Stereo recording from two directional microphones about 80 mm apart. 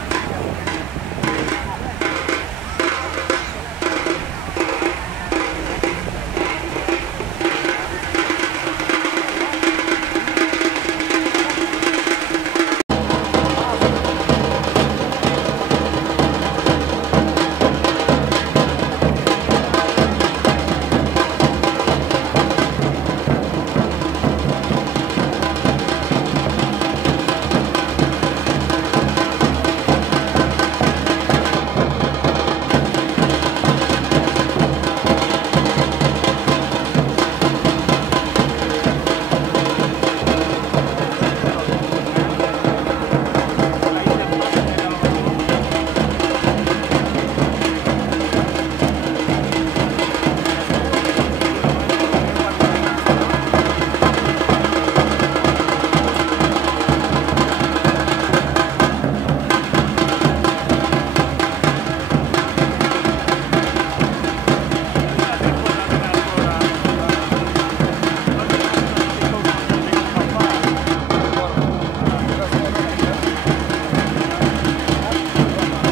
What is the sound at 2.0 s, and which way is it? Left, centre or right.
Music, right.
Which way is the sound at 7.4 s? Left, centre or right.
Right.